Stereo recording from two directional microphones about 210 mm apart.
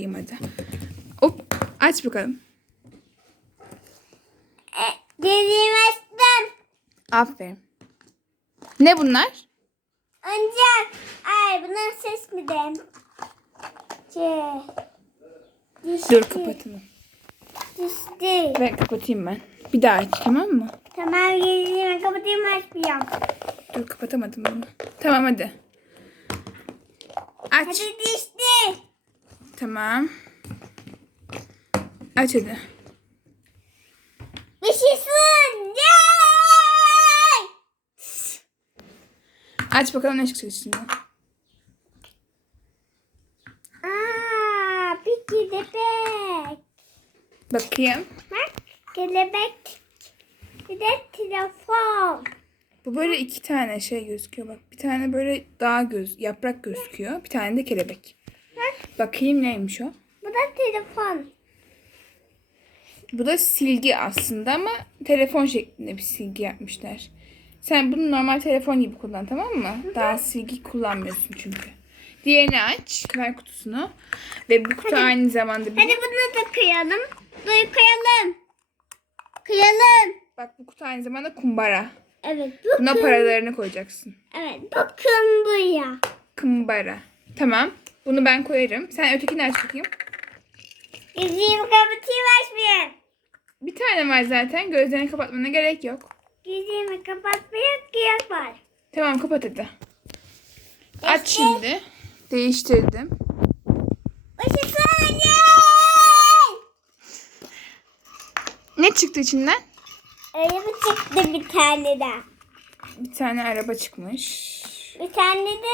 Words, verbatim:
माझा ओप आज प्रकार aferin. Ne bunlar? Ancak ay bunlar ses mi dem? Dur kapatalım. Düştü. Ben kapatayım ben. Bir daha aç tamam mı? Tamam geleceğim. Kapatayım açmayacağım. Dur kapatamadım bunu. Tamam hadi. Aç. Hadi düştü. Tamam. Aç hadi. Yaşasın. Aç bakalım ne çıkacak içinde. Aaa bir kelebek. Bakayım. Bak kelebek. Bir de telefon. Bu böyle iki tane şey gözüküyor bak. Bir tane böyle dağ göz, yaprak gözüküyor. Bir tane de kelebek. Bak. Bakayım neymiş o? Bu da telefon. Bu da silgi aslında ama telefon şeklinde bir silgi yapmışlar. Sen bunu normal telefon gibi kullan tamam mı? Hı-hı. Daha silgi kullanmıyorsun çünkü. Diğerini aç. Ver kutusunu. Ve bu kutu hadi, aynı zamanda bir... Hadi bunu da kıyalım. Dur kıyalım. Kıyalım. Bak bu kutu aynı zamanda kumbara. Evet. Bu buna kum... paralarını koyacaksın. Evet. Bu kumbara. Kumbara. Tamam. Bunu ben koyarım. Sen ötekini aç bakayım. Gözümü kapatayım açmayayım. Bir tane var zaten. Gözlerini kapatmana gerek yok. Gözümü kapatmaya gerek var. Tamam kapat hadi. İşte. Aç şimdi. Değiştirdim. Ne çıktı içinden? Araba çıktı bir tane daha. Bir tane araba çıkmış. Bir tane de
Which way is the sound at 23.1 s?
5° left (ahead or behind).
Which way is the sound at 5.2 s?
5° right (ahead or behind).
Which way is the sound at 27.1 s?
10° right (ahead or behind).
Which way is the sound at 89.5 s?
25° right (ahead or behind).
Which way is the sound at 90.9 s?
5° right (ahead or behind).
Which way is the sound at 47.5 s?
Centre (ahead or behind).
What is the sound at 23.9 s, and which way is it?
Speech, 10° left (ahead or behind).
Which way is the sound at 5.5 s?
5° left (ahead or behind).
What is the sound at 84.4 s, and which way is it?
A woman's voice, 25° right (ahead or behind).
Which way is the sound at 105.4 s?
15° left (ahead or behind).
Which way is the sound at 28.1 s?
Centre (ahead or behind).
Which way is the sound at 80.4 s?
Centre (ahead or behind).